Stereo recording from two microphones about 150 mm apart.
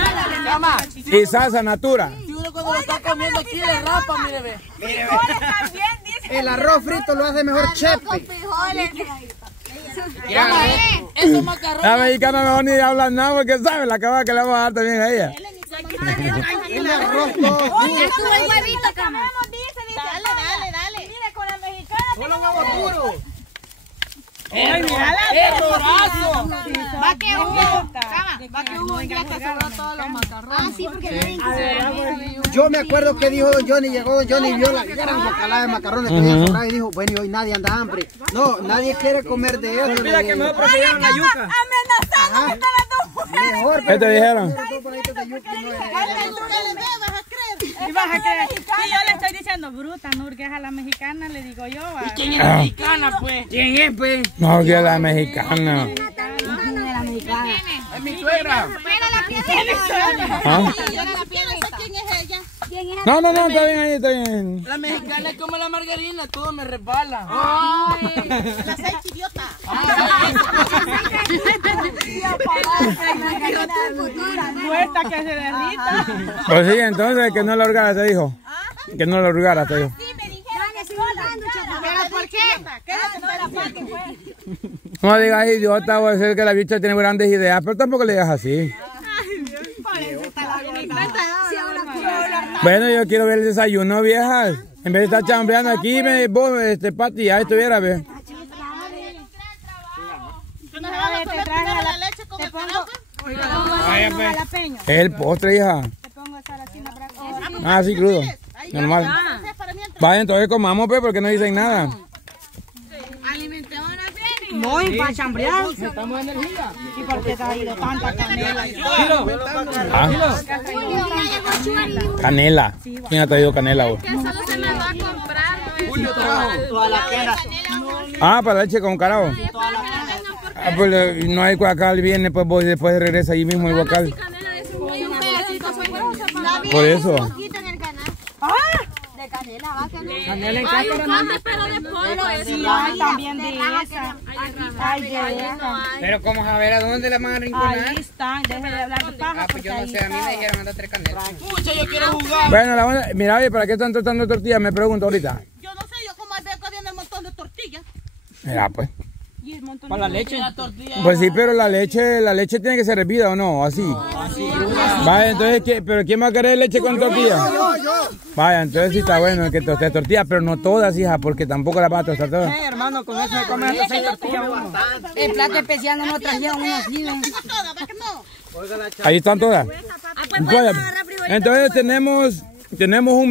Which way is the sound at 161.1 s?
15° left (ahead or behind).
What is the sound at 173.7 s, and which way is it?
Speech, 35° left (ahead or behind).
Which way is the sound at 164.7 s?
35° left (ahead or behind).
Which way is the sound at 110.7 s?
25° left (ahead or behind).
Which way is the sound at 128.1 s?
25° left (ahead or behind).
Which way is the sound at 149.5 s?
90° left.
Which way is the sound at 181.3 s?
60° left (ahead or behind).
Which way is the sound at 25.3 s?
35° left (ahead or behind).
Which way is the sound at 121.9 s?
25° left (ahead or behind).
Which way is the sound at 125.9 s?
20° right (ahead or behind).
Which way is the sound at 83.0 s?
30° left (ahead or behind).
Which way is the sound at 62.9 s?
30° left (ahead or behind).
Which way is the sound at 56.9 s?
25° left (ahead or behind).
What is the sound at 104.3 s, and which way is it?
A man's voice, 20° left (ahead or behind).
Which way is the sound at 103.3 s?
90° left.